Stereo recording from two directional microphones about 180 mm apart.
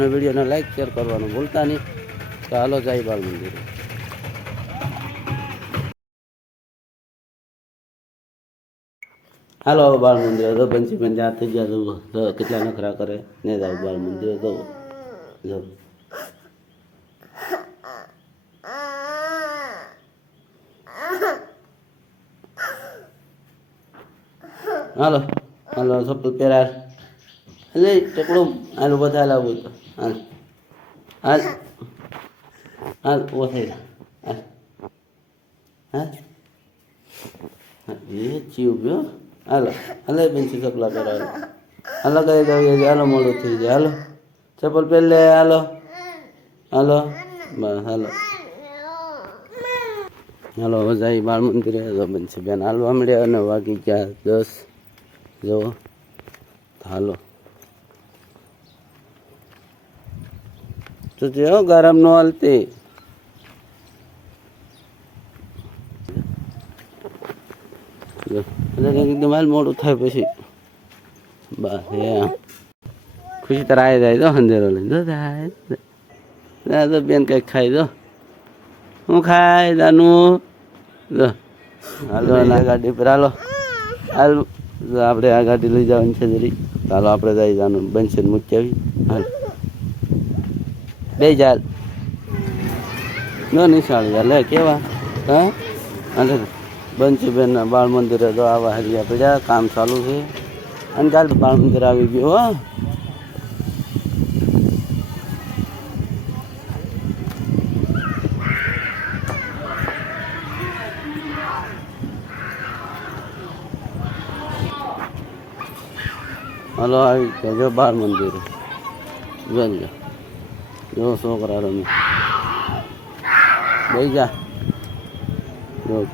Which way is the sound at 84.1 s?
15° right (ahead or behind).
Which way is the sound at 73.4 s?
10° right (ahead or behind).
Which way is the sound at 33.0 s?
25° left (ahead or behind).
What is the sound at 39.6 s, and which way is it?
Speech, 10° left (ahead or behind).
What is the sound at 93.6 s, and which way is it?
Speech, 20° left (ahead or behind).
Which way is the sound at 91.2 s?
5° left (ahead or behind).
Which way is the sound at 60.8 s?
10° left (ahead or behind).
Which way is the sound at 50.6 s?
15° left (ahead or behind).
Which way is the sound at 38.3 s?
25° left (ahead or behind).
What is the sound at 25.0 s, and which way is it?
Speech, centre (ahead or behind).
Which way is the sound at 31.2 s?
20° left (ahead or behind).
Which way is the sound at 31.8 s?
25° left (ahead or behind).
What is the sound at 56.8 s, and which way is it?
Speech, 10° left (ahead or behind).